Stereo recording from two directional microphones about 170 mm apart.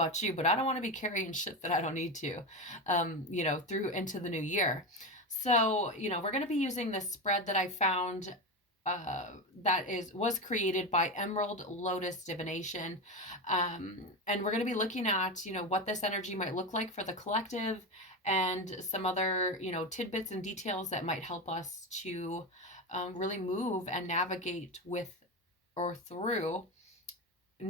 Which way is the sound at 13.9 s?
45° left (ahead or behind).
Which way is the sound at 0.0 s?
40° left (ahead or behind).